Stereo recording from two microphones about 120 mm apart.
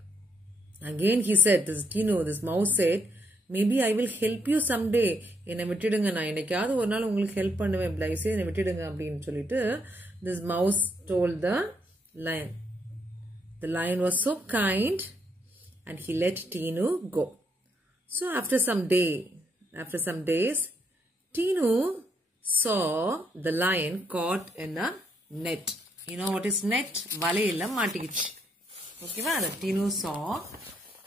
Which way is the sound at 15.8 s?
15° right (ahead or behind).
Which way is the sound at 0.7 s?
15° right (ahead or behind).